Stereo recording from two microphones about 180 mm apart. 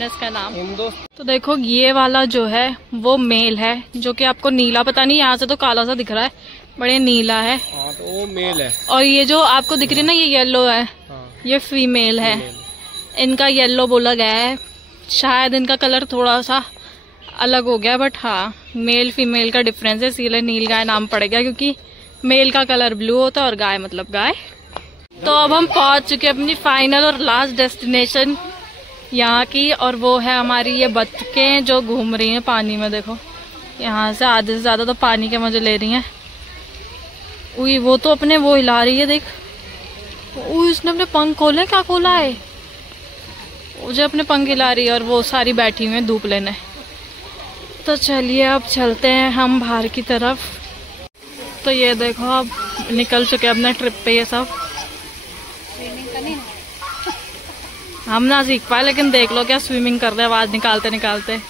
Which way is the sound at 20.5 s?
5° left (ahead or behind).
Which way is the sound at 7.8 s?
70° right (ahead or behind).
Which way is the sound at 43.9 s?
5° left (ahead or behind).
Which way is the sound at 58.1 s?
5° left (ahead or behind).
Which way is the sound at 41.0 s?
10° left (ahead or behind).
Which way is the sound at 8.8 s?
Centre (ahead or behind).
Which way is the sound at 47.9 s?
5° left (ahead or behind).